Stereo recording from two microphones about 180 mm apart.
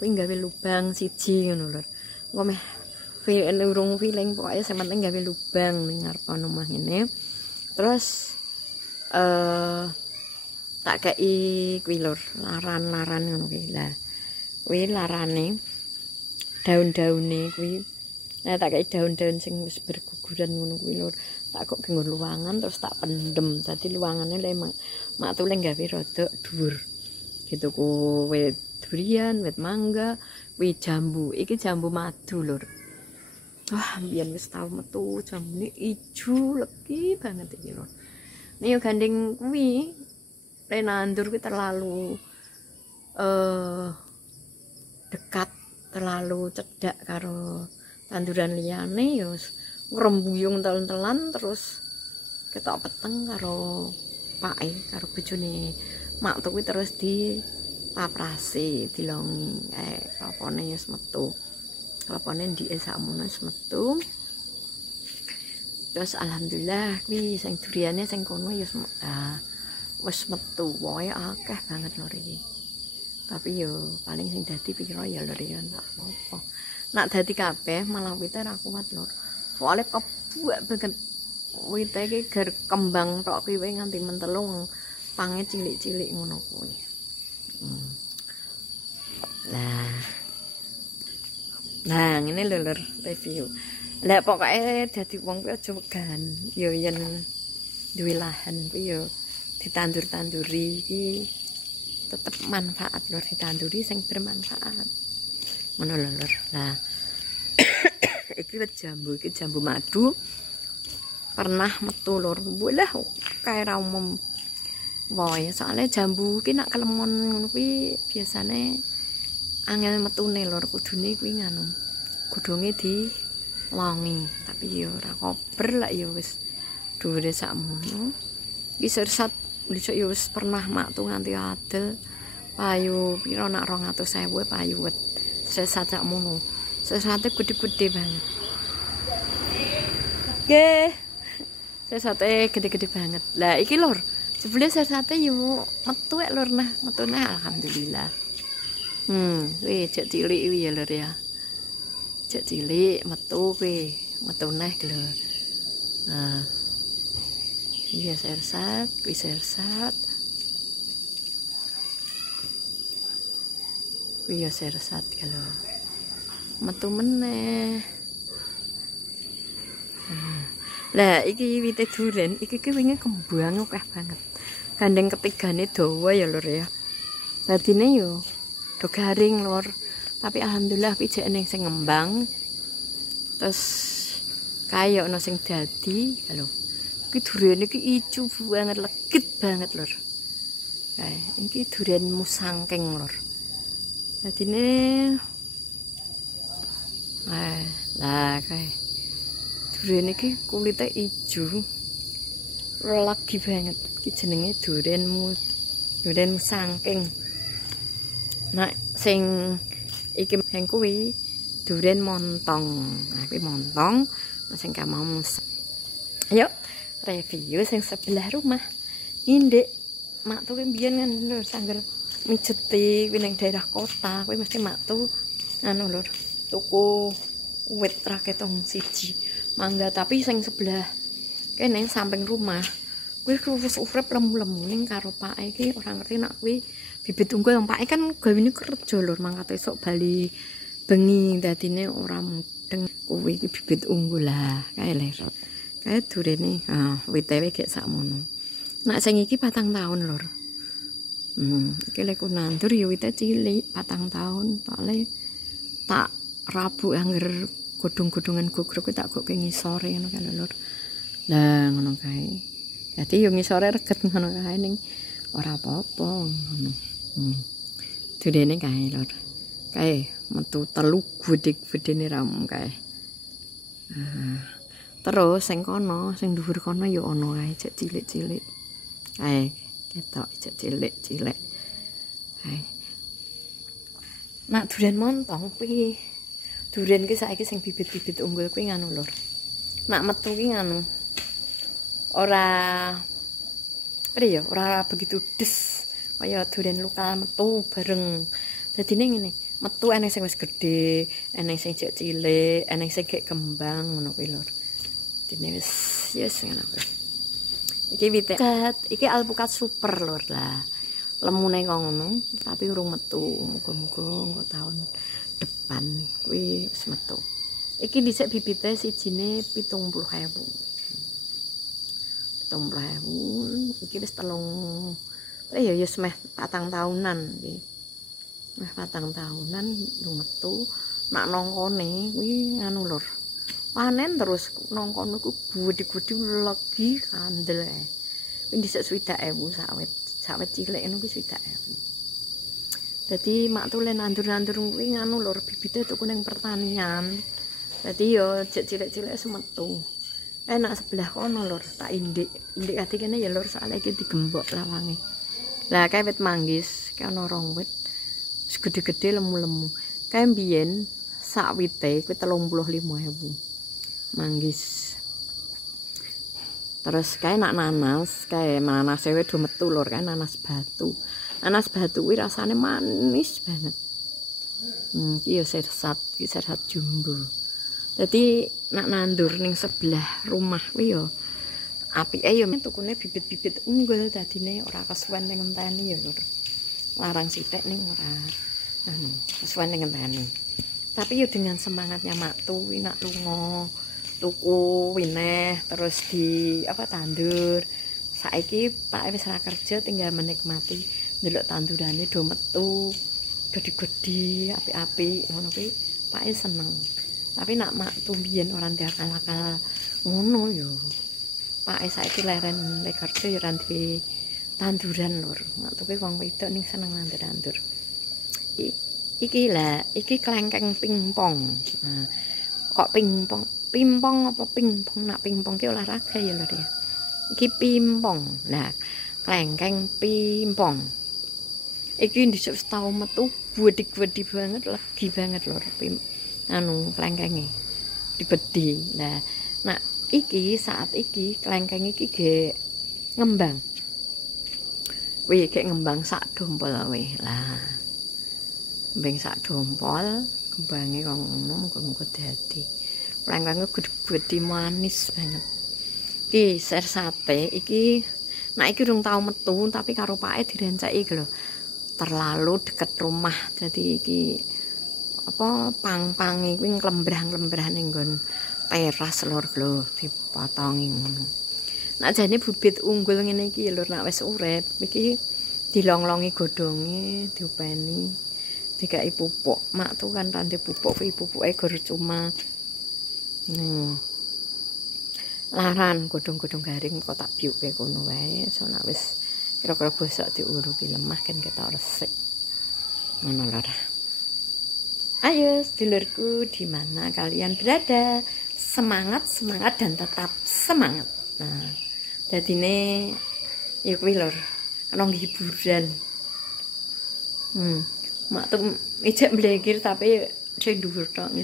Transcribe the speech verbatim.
kuwi gawe lubang siji ngono lho. Engko meh urung feeling pokoke sementing gawe lubang ning ngarep omah ngene. Terus eh tak kei kuwi lho, laran-laran ngono kuwi. Lah kuwi larane daun-daune kuwi. Nah tak kei daun-daun sing wis berguguran ngono kuwi lho. Tak kok nggon luwangan terus tak pendem. Dadi luwangane le mak matule gawe rodok dhuwur. Gitu ku wit durian, wit mangga, wit jambu. Iki jambu madu lur. Wah, mbiyen wis tau metu jambune ijo legi banget iki lur. Nih gandeng kuwi renandur kuwi terlalu uh, dekat, terlalu cedak karo tanduran liyane ya ngrembuyung tel-telan terus ketok peteng karo pake karo bojone mak tuh kuwi terus di paprasi dilongi eh klapane wis metu klapane ndike sakmono wis metu terus alhamdulillah kuwi sing duriane sing kono ya ah, wis metu wae akeh banget lho iki tapi yo paling sing dadi pira ya lho ya ndak apa nak dadi kabeh malah wite ra kuat lho soalnya kebuak banget wite iki gar kembang tok kuwi nganti mentelung pange cilik-cilik ngono kuwi. Hmm. Nah. Nah, ngene lho lur review. Lah pokoke dadi wong kuwi aja wegan. Ya yen duwe lahan kuwi ya ditandur-tanduri iki tetep manfaat lur ditanduri sing bermanfaat. Ngono lho lur. Nah. Iki wit jambu, iki jambu madu. Pernah metu lur. Boleh kae ra umum. Wae soalnya jambu ki nak kelemon ngono kuwi biasane angel metune lur kudune kuwi nganu godhonge di longi tapi ya ora kober lak ya wis dhuwure sakmono iki sersat licuk ya wis pernah mak tuh nganti adel payu pira nak rong atus ewu payu wet sersat sakmono sersate gede-gede banget nggih sersate gede-gede banget lah iki lur sebelum sersate yo metu ek lur nah metune alhamdulillah. Hmm, kuwi cek cilik kuwi ya lur ya. Cek cilik metu kuwi, metune lho. Nah. Iya sersat, kuwi sersat. Kuwi ya sersat kalau metu meneh. Hmm. Lah iki wite duren, iki ki wingi kembang akeh banget. Gandeng ketigane dawa ya lur ya. Dadine yo do garing lur. Tapi alhamdulillah pijek ning sing ngembang. Terus kaya ono sing dadi, lho. Iki durene iki ijo banget legit banget lur. Kae iki duren musangking lur. Dadine eh lah kae duren iki kulite ijo lagi banget iki jenenge duren mu duren musangking nah sing iki sing kuwi duren montong nah kuwi montong sing ka mau musang ayo review sing sebelah rumah indek mak tuh mbiyen kan lho sangger mijeti kuwi ning daerah kota kuwi mesti mak tuh anu lho tuku wit raketong siji mangga tapi sing sebelah kene samping rumah kuwi wis urip lemu-lemu ning karo pake iki ora ngerti nak kuwi bibit unggul yang pake kan gawene kerja lur mangkat esuk bali bengi dadine ora mudeng kuwi iki bibit unggul lah kae ler kae durene ah wite gek sakmono nak sing iki patang tahun lur hmm iki lek nandur ya wite cilik patang tahun soalé tak rabu angger godhong-godhongan gogrok tak kok ke ngisore ngono kan lur lah ngono kae dadi yo ngisore reget ngono kae ning ora apa-apa ngono hmm durene kae lur kae metu telu gede-gedene ram kae Nah, terus sing kono, sing dhuwur kono ya ana kae cek cilik-cilik. Kae ketok cek cilik-cilik. Kae. Nak durian montong kuwi. Durian ki saiki sing bibit-bibit unggul kuwi nganu lur. Nak metu ki nganu. Ora apa ya, ora begitu des. Kaya durian lokal metu bareng. Dadine ngene, metu eneng sing wis gedhe, eneng sing cek cilik, eneng sing gek kembang ngono kuwi lur. Dene wis yes ngono kuwi. Iki wite. Iki alpukat super lur lah. Lemune kok ngono, tapi urung metu. Muga-muga engko tahun depan kuwi wis metu. Iki dhisik bibite sijine pitung puluh ewu. pitung puluh ewu. Iki wis telung eh ya wis meh patang tahunan iki. Meh patang tahunan urung metu. Nak nongkone kuwi nganu lur. Panen terus nongkon iku gede-gede lagi kandel ae. Kuwi dhisik swidak ewu sawet. Sawet cilik ngono kuwi swidak ewu. Dadi mak tulen nandur-nandur kuwi nganu lur, bibite tuku ning pertanian. Dadi yo cek cilik-cilik semetu. Enak sebelah kono lur, tak indik. Indik ati kene ya lur, soalnya iki digembok lawange. Lah kae wit manggis, kae ana rong wit. Wis gede-gede lemu-lemu. Kae mbiyen sak wite kuwi telung puluh lima ewu. Manggis. Terus kae nak nanas, kae nanas e do metu lur, kae nanas batu. Nanas batu kuwi rasane manis banget. Hmm, iki yo sersat, iki sersat jumbo. Dadi nak nandur ning sebelah rumah kuwi yo apike yo tukune bibit-bibit unggul dadine ora kesuwen ning ngenteni yo lur. Larang sithik ning ora anu, kesuwen ning ngenteni. Tapi yo dengan semangatnya maktu kuwi nak lunga tuku wineh terus di apa tandur. Saiki Pak wis ra kerja tinggal menikmati ndelok tandurane do metu gede-gede apik-apik ngono kuwi Pak seneng. Tapi nak maktu biyen ora ndakal-akal ngono yo. Pak saiki leren le kerja yo ora duwe tanduran lur. Maktu kuwi wong wedok ning seneng nandur-nandur. Iki lah, iki klengkeng pingpong. Nah, kok pingpong? Pimpong apa pingpong? Nak pingpong ki olahraga ya lur ya. Iki pimpong. Nah, klengkeng pimpong. Iki dhisik tau metu gede-gede banget, legi banget lur. Pim anu klengkenge. Digede. Nah, nak iki saat iki klengkeng iki ge ngembang. Wih, kayak ngembang sak dompol wih lah. Ngembang sak dompol, kembange kok ngono muga-muga dadi. Klengkenge gede-gede manis banget. Iki sersate iki nek iki urung tau metu tapi karo pake direnceki iki lho. Terlalu deket rumah. Jadi iki apa pang-pange kuwi nglembrah-nglembrah ning nggon teras lur lho dipotongi ngono. Nek jane bibit unggul ngene iki lur nek wis urip iki dilonglongi godhonge, diopeni, dikai pupuk. Mak tuh kan tante pupuk kuwi pupuke gor cuma ning laran godhong-godhong garing kok tak biuke kono wae. So nek wis kira-kira bosok diuruki lemah kan ketok resik. Ngono lho. Ayo sedulurku di mana kalian berada, semangat semangat dan tetap semangat. Nah, dadine ya kuwi lur, ana hiburan. Hmm, mak tuh ijek mblekir tapi sing dhuwur tok.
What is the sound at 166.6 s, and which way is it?
Speech, centre (ahead or behind).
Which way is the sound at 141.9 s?
5° left (ahead or behind).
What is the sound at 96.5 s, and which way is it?
Speech, 10° left (ahead or behind).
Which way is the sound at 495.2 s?
Centre (ahead or behind).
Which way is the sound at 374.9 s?
15° left (ahead or behind).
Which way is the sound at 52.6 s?
5° left (ahead or behind).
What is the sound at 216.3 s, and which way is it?
Speech, 5° left (ahead or behind).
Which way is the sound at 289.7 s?
10° left (ahead or behind).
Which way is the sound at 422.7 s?
10° left (ahead or behind).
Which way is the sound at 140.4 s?
15° left (ahead or behind).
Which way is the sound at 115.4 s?
Centre (ahead or behind).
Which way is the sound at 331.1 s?
10° left (ahead or behind).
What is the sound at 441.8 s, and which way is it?
Speech, 5° left (ahead or behind).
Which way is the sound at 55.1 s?
5° left (ahead or behind).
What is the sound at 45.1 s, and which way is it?
Cricket, 5° left (ahead or behind).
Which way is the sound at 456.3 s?
5° left (ahead or behind).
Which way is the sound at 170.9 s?
Centre (ahead or behind).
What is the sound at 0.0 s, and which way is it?
Speech, 15° left (ahead or behind).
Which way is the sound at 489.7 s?
5° left (ahead or behind).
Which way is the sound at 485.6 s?
5° left (ahead or behind).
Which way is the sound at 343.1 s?
10° left (ahead or behind).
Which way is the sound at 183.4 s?
Centre (ahead or behind).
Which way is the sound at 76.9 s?
5° left (ahead or behind).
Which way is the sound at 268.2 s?
Centre (ahead or behind).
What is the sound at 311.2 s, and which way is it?
Speech, 5° left (ahead or behind).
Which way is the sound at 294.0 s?
10° left (ahead or behind).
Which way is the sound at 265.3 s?
5° left (ahead or behind).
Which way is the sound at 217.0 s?
10° left (ahead or behind).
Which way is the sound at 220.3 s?
5° left (ahead or behind).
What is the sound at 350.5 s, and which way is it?
Speech, 10° left (ahead or behind).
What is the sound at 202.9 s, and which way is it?
Cricket, 5° left (ahead or behind).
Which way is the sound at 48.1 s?
5° left (ahead or behind).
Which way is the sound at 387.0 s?
20° left (ahead or behind).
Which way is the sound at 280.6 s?
5° left (ahead or behind).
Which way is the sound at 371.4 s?
5° left (ahead or behind).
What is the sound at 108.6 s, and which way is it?
Speech, 10° left (ahead or behind).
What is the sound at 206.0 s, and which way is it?
Speech, 10° left (ahead or behind).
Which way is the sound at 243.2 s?
Centre (ahead or behind).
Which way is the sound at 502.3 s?
10° left (ahead or behind).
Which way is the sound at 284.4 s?
5° left (ahead or behind).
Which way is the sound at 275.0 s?
5° left (ahead or behind).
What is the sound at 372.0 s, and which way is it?
Cricket, 5° left (ahead or behind).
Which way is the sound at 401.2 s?
10° left (ahead or behind).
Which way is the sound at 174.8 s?
5° right (ahead or behind).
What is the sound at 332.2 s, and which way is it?
Cricket, 5° left (ahead or behind).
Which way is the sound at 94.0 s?
10° left (ahead or behind).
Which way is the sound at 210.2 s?
5° left (ahead or behind).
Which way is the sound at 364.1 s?
5° left (ahead or behind).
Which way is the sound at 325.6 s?
15° left (ahead or behind).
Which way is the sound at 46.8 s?
5° left (ahead or behind).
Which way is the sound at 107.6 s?
10° left (ahead or behind).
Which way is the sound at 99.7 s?
10° left (ahead or behind).